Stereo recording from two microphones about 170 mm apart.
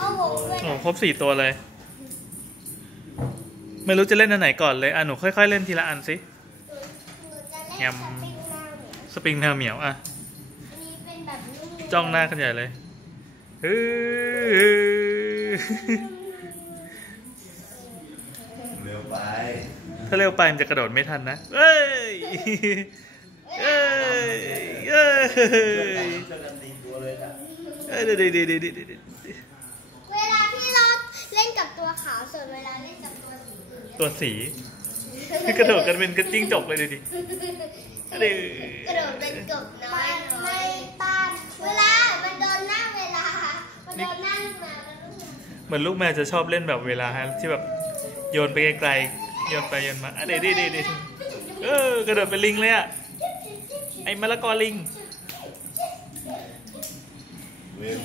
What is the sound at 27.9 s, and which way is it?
Speech, 20° left (ahead or behind).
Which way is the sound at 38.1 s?
10° left (ahead or behind).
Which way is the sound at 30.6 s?
70° left (ahead or behind).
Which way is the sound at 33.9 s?
5° left (ahead or behind).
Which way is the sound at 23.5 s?
25° left (ahead or behind).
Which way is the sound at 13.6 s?
15° left (ahead or behind).